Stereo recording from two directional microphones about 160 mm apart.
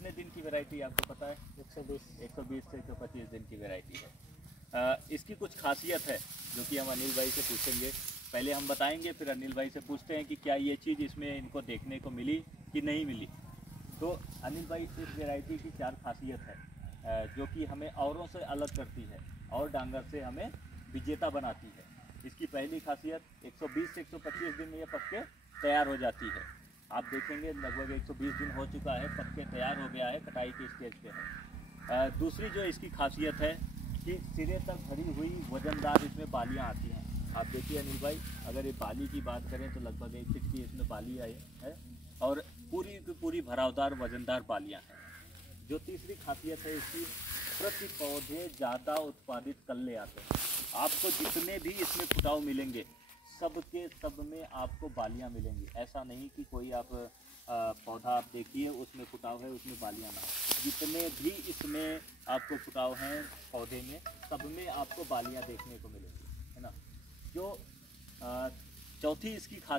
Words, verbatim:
कितने दिन की वैरायटी आपको पता है? एक सौ बीस एक सौ बीस से एक सौ पच्चीस दिन की वैरायटी है। आ, इसकी कुछ खासियत है जो कि हम अनिल भाई से पूछेंगे। पहले हम बताएंगे, फिर अनिल भाई से पूछते हैं कि क्या ये चीज़ इसमें इनको देखने को मिली कि नहीं मिली। तो अनिल भाई, इस वैरायटी की चार खासियत है जो कि हमें औरों से अलग करती है और डांगर से हमें विजेता बनाती है। इसकी पहली खासियत एक सौ बीस से एक सौ पच्चीस दिन में ये पक के तैयार हो जाती है। आप देखेंगे लगभग एक सौ बीस दिन हो चुका है, पक के तैयार हो गया है, कटाई के स्टेज पे है। दूसरी जो इसकी खासियत है कि सिरे तक भरी हुई वजनदार इसमें बालियाँ आती हैं। आप देखिए अनिल भाई, अगर ये बाली की बात करें तो लगभग एक फीट की इसमें बाली आई है और पूरी की पूरी भरावदार वजनदार बालियाँ हैं। जो तीसरी खासियत है इसकी, प्रति पौधे ज़्यादा उत्पादित कल्ले आते हैं। आपको जितने भी इसमें फुटाव मिलेंगे सब के सब में आपको बालियाँ मिलेंगी। ऐसा नहीं कि कोई आप आ, पौधा आप देखिए उसमें फुटाव है उसमें बालियाँ ना हो। जितने भी इसमें आपको फुटाव हैं पौधे में, सब में आपको बालियाँ देखने को मिलेंगी, है ना। जो आ, चौथी इसकी खासियत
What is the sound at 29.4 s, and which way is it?
Speech, 45° left (ahead or behind).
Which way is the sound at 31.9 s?
30° left (ahead or behind).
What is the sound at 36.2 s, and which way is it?
Speech, 5° left (ahead or behind).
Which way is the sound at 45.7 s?
15° left (ahead or behind).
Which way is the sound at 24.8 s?
20° left (ahead or behind).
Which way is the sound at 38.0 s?
5° left (ahead or behind).